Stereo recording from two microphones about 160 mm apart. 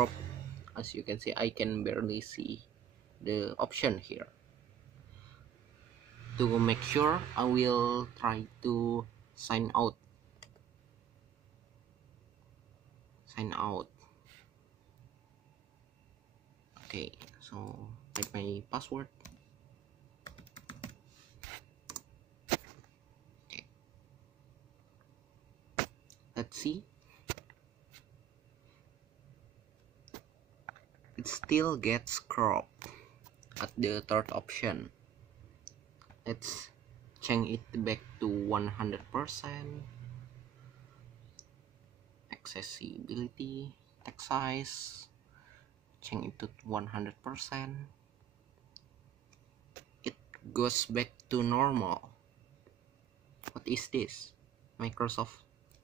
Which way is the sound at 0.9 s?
20° right (ahead or behind).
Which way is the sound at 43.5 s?
20° right (ahead or behind).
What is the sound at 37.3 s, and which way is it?
Speech, 15° right (ahead or behind).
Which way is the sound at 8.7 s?
5° left (ahead or behind).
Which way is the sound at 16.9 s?
20° right (ahead or behind).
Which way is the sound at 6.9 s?
15° right (ahead or behind).